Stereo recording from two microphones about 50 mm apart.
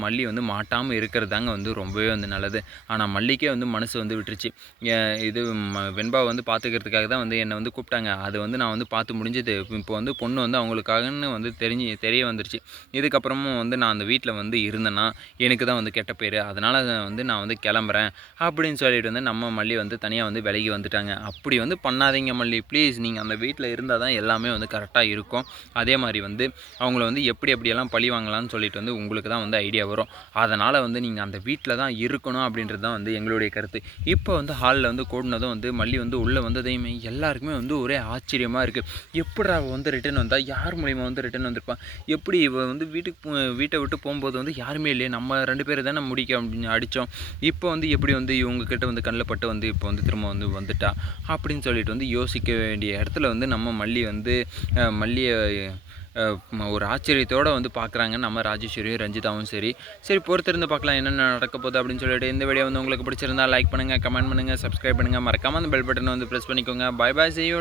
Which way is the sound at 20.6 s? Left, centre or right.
Left.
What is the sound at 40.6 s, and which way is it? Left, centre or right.
Speech, left.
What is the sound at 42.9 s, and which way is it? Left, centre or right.
Speech, left.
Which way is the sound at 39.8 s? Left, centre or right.
Left.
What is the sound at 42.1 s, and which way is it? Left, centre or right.
Speech, left.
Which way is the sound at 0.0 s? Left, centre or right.
Left.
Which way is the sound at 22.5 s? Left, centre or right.
Centre.